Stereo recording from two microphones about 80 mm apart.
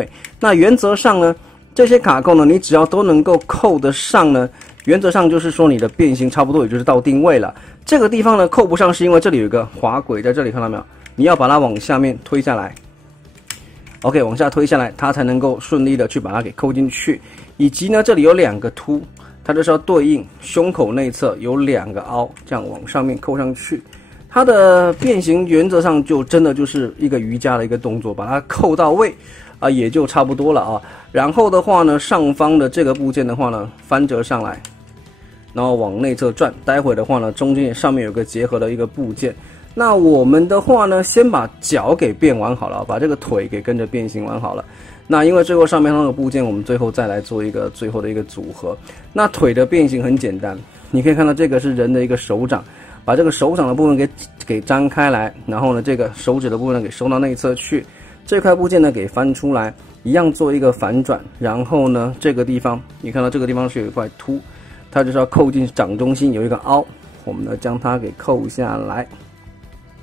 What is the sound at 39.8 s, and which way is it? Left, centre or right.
Speech, right.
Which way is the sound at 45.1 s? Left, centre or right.
Centre.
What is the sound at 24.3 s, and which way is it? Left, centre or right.
Speech, right.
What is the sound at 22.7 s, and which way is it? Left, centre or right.
Speech, right.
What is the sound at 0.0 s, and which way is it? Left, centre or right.
Speech, centre.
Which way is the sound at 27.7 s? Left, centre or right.
Centre.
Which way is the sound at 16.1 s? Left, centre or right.
Centre.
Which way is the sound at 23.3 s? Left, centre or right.
Right.